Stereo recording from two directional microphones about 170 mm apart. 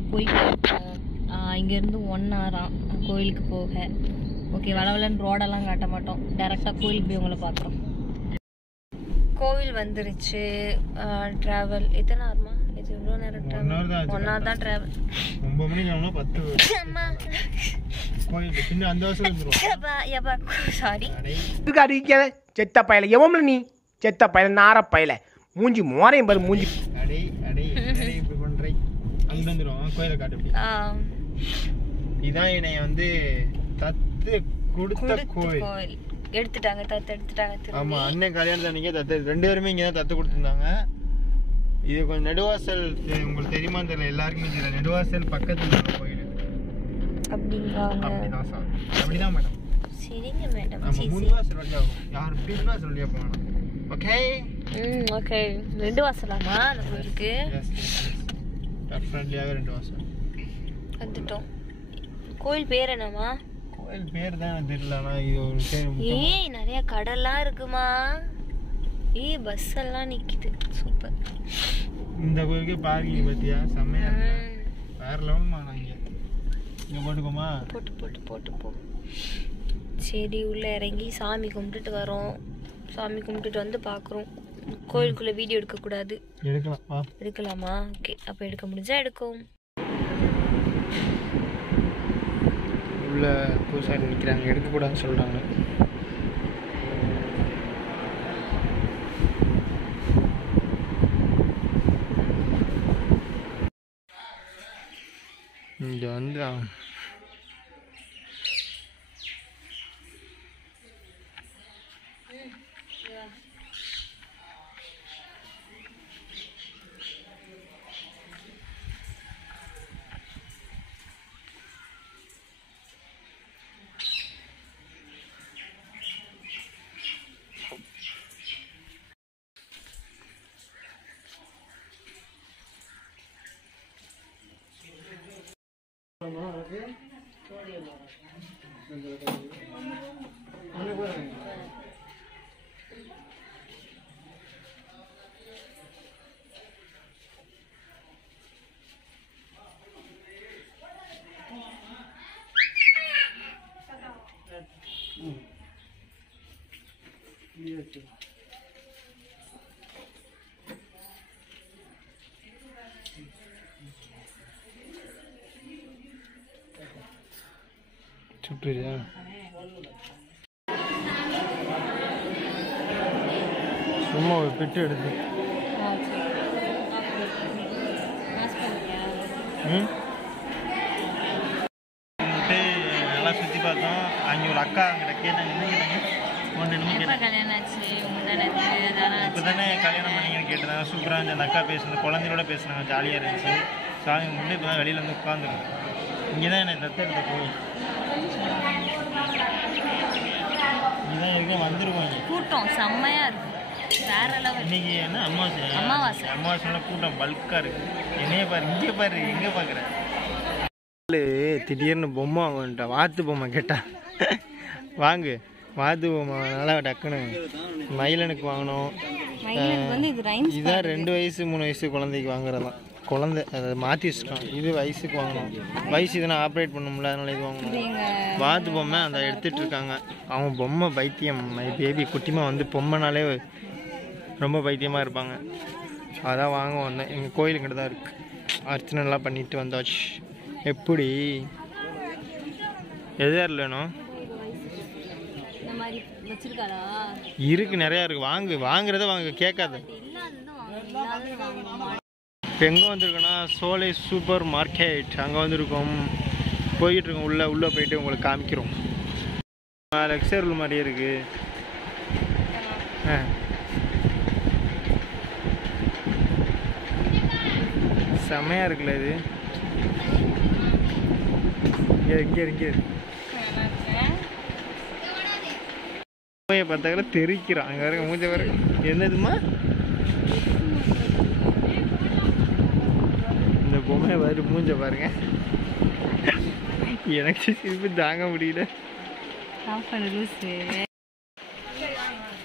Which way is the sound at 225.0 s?
5° left (ahead or behind).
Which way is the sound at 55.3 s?
5° right (ahead or behind).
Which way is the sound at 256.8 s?
Centre (ahead or behind).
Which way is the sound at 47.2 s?
20° right (ahead or behind).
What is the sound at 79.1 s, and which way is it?
A woman's voice, 5° right (ahead or behind).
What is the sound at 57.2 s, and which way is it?
Speech, 5° right (ahead or behind).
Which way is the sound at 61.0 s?
5° left (ahead or behind).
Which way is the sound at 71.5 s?
10° right (ahead or behind).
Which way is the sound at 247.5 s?
5° right (ahead or behind).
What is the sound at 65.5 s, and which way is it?
Speech, centre (ahead or behind).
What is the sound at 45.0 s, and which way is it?
Speech, 15° right (ahead or behind).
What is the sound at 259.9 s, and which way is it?
Speech, centre (ahead or behind).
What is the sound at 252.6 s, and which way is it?
Speech, 5° right (ahead or behind).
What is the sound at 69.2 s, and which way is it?
A woman's voice, 10° right (ahead or behind).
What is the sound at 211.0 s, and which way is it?
A man's voice, 10° right (ahead or behind).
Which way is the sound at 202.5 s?
25° right (ahead or behind).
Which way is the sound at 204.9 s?
5° left (ahead or behind).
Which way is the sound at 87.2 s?
Centre (ahead or behind).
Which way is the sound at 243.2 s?
5° right (ahead or behind).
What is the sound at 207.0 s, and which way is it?
Speech, 10° left (ahead or behind).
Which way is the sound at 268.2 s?
Centre (ahead or behind).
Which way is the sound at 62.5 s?
Centre (ahead or behind).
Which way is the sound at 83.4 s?
Centre (ahead or behind).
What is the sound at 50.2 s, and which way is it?
Speech, centre (ahead or behind).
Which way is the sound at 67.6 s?
10° right (ahead or behind).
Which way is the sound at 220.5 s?
Centre (ahead or behind).